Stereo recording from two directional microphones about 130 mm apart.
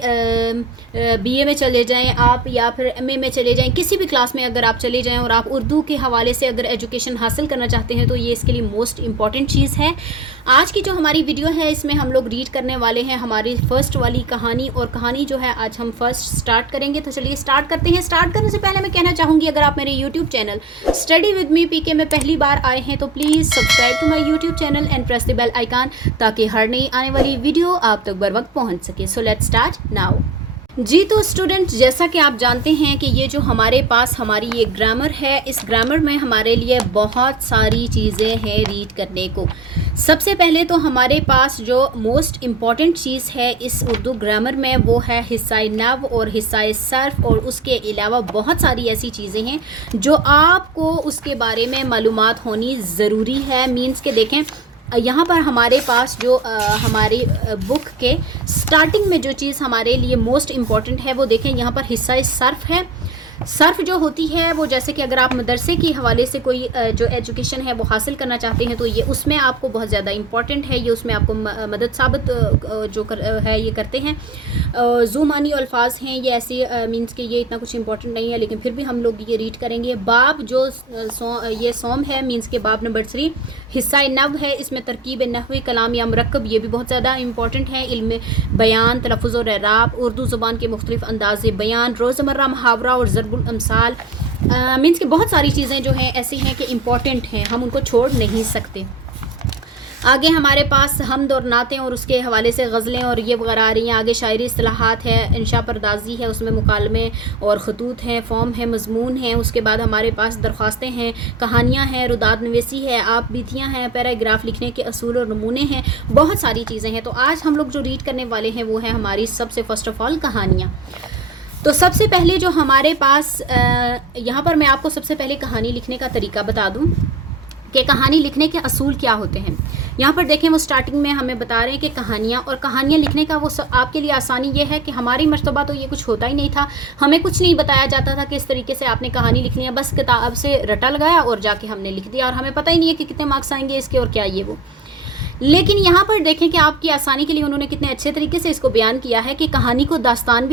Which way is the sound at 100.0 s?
35° right (ahead or behind).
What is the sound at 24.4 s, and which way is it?
A woman's voice, 35° right (ahead or behind).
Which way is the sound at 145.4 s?
30° right (ahead or behind).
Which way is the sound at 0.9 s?
35° right (ahead or behind).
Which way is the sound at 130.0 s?
25° right (ahead or behind).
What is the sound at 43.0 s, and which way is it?
A woman's voice, 40° right (ahead or behind).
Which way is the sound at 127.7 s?
30° right (ahead or behind).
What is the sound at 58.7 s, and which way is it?
Speech, 30° right (ahead or behind).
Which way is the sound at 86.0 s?
40° right (ahead or behind).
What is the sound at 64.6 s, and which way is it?
A woman's voice, 30° right (ahead or behind).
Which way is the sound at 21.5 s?
35° right (ahead or behind).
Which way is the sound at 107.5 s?
40° right (ahead or behind).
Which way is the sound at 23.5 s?
Centre (ahead or behind).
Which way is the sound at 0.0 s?
35° right (ahead or behind).